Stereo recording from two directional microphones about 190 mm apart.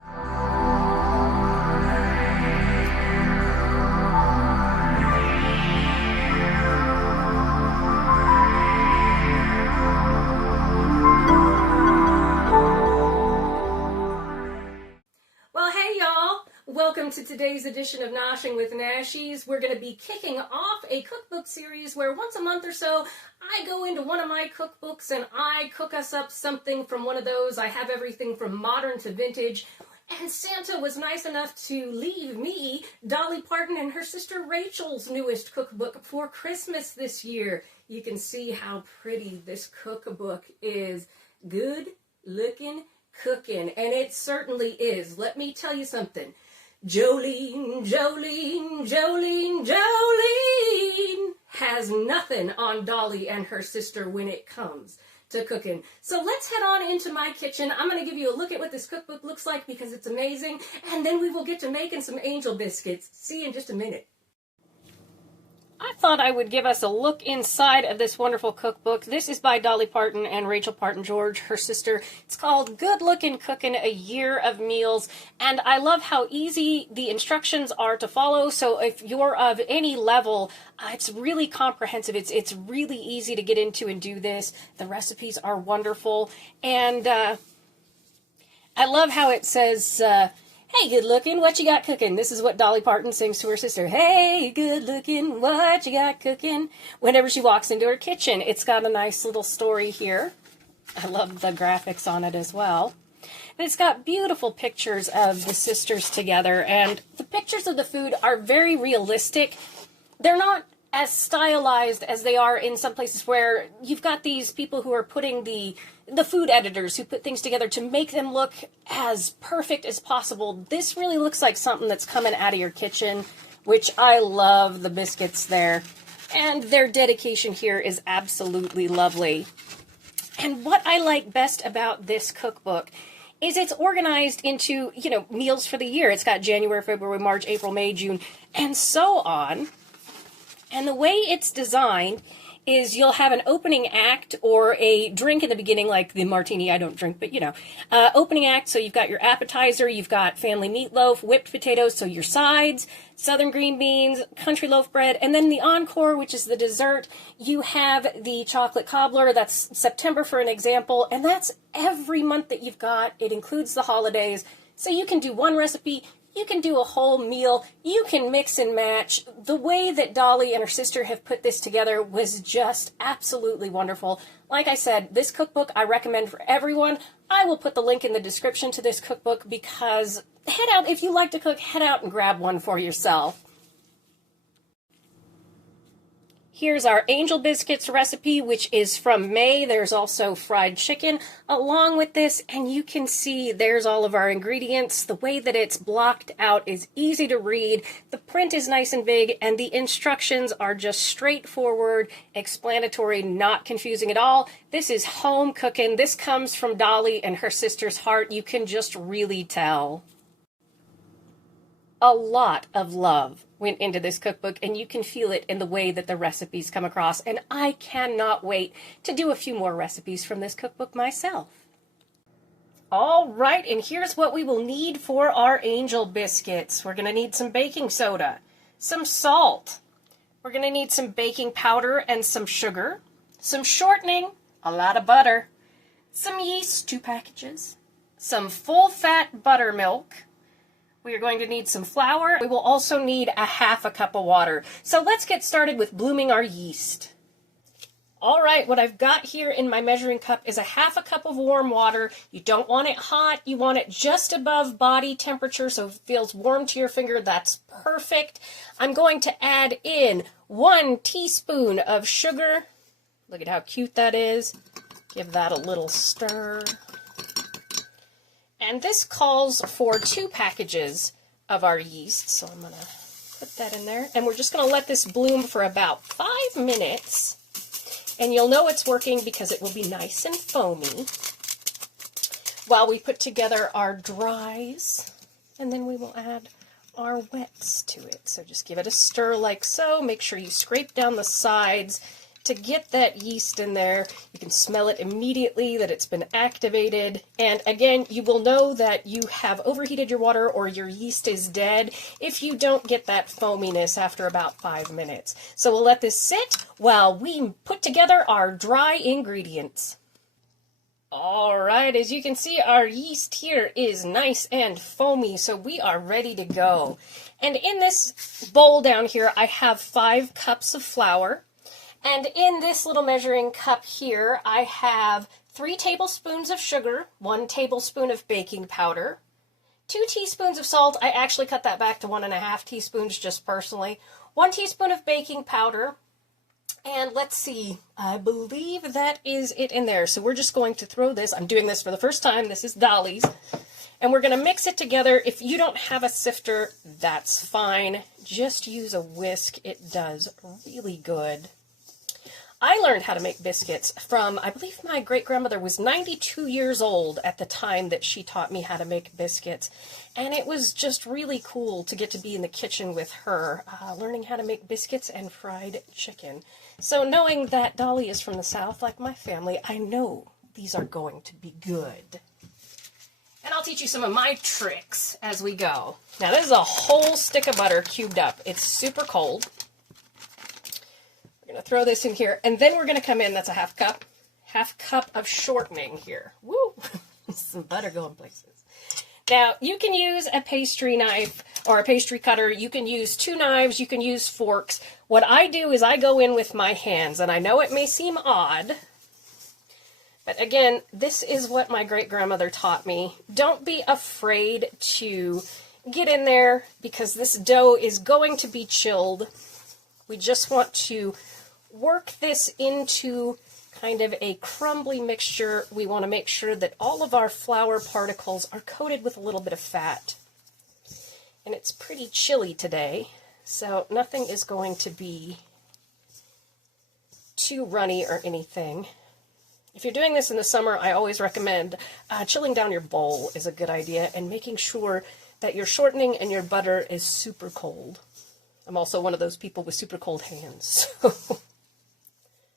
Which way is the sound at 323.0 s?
30° left (ahead or behind).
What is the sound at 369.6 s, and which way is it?
Speech, 40° left (ahead or behind).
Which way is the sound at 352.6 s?
25° left (ahead or behind).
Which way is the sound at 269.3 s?
30° left (ahead or behind).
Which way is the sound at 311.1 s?
40° left (ahead or behind).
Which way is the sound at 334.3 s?
25° left (ahead or behind).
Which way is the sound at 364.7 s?
30° left (ahead or behind).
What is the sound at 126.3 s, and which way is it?
A woman's voice, 20° right (ahead or behind).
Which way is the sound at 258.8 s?
25° left (ahead or behind).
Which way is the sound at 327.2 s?
30° left (ahead or behind).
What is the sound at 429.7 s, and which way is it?
Speech, 30° left (ahead or behind).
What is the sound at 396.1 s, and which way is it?
Speech, 30° left (ahead or behind).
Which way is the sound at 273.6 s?
40° left (ahead or behind).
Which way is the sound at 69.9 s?
Centre (ahead or behind).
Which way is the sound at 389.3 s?
35° left (ahead or behind).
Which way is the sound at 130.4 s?
Centre (ahead or behind).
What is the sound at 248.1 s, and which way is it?
Speech, 35° left (ahead or behind).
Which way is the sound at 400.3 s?
25° left (ahead or behind).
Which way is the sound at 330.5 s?
30° left (ahead or behind).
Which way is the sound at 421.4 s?
25° left (ahead or behind).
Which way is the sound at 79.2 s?
5° right (ahead or behind).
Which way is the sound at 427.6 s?
25° left (ahead or behind).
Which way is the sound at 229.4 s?
10° left (ahead or behind).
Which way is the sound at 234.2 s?
10° left (ahead or behind).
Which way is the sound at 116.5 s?
Centre (ahead or behind).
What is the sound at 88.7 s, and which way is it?
A woman's voice, centre (ahead or behind).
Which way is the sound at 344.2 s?
35° left (ahead or behind).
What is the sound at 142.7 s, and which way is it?
A woman's voice, 30° left (ahead or behind).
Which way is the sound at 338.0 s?
30° left (ahead or behind).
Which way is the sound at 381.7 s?
45° left (ahead or behind).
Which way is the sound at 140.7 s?
Centre (ahead or behind).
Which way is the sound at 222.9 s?
5° left (ahead or behind).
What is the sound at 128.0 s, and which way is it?
A woman's voice, centre (ahead or behind).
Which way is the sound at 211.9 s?
Centre (ahead or behind).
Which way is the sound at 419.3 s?
25° left (ahead or behind).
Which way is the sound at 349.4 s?
30° left (ahead or behind).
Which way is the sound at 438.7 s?
30° left (ahead or behind).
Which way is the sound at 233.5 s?
5° right (ahead or behind).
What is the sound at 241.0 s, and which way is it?
Speech, 10° left (ahead or behind).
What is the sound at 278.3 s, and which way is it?
Speech, 35° left (ahead or behind).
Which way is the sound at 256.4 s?
30° left (ahead or behind).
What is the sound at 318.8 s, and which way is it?
A woman's voice, 40° left (ahead or behind).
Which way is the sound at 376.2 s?
30° left (ahead or behind).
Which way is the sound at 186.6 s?
Centre (ahead or behind).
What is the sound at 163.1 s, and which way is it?
A woman's voice, 15° left (ahead or behind).